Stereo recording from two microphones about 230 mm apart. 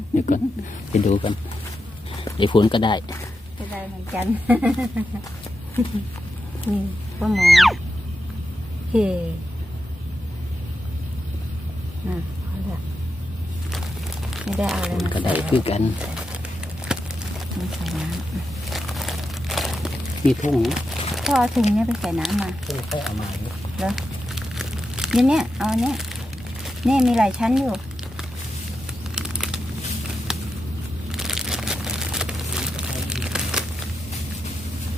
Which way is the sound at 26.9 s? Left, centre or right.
Centre.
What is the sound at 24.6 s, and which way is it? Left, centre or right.
Crumpling, centre.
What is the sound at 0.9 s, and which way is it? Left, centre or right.
Speech, left.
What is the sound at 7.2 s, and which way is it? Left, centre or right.
Speech, centre.